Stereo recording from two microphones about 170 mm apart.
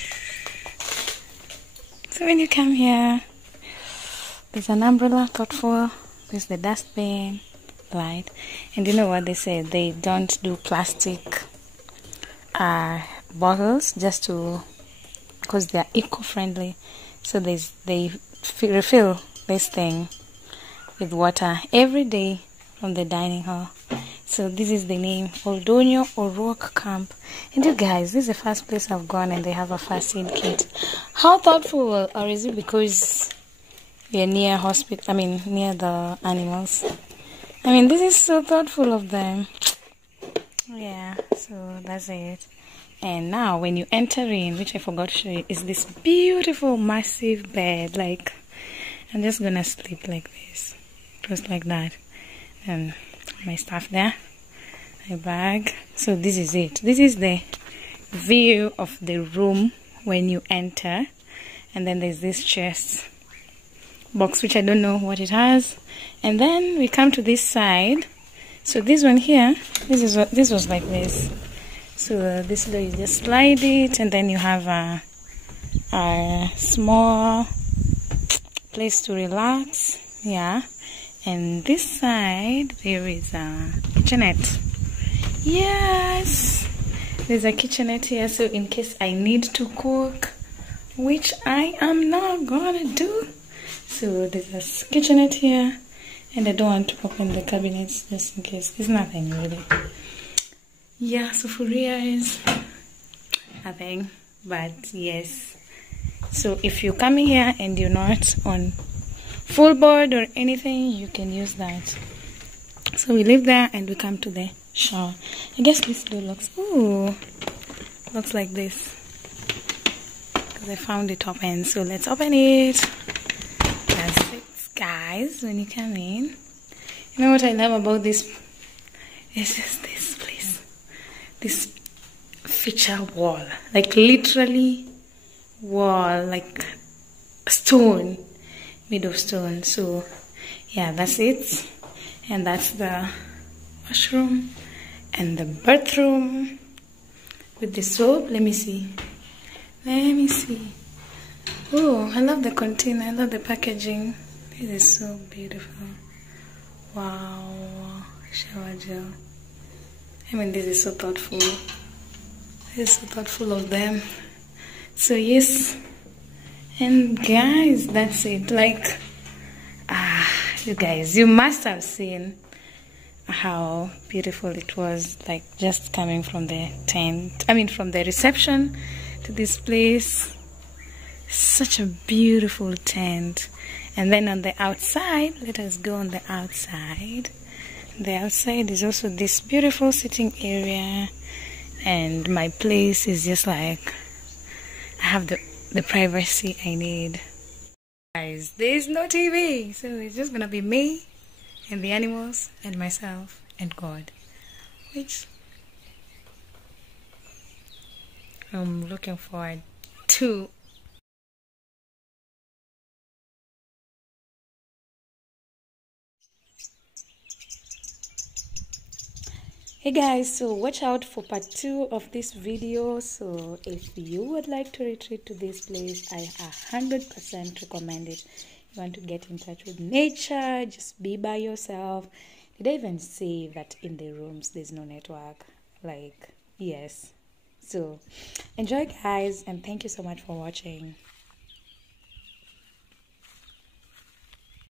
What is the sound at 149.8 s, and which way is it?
Speech, 10° right (ahead or behind).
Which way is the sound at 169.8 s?
15° right (ahead or behind).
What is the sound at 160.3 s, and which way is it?
Speech, 10° right (ahead or behind).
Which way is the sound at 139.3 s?
10° right (ahead or behind).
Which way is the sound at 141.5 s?
35° right (ahead or behind).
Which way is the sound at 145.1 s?
20° right (ahead or behind).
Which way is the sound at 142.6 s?
5° right (ahead or behind).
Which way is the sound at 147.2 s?
10° right (ahead or behind).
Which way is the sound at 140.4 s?
30° right (ahead or behind).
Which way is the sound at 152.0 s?
25° right (ahead or behind).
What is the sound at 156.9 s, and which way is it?
Speech, 20° right (ahead or behind).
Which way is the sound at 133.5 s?
15° right (ahead or behind).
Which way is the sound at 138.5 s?
15° right (ahead or behind).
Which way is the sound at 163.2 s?
Centre (ahead or behind).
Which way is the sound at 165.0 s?
5° right (ahead or behind).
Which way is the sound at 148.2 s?
15° right (ahead or behind).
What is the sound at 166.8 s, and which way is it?
Speech, 20° right (ahead or behind).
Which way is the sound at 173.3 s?
25° right (ahead or behind).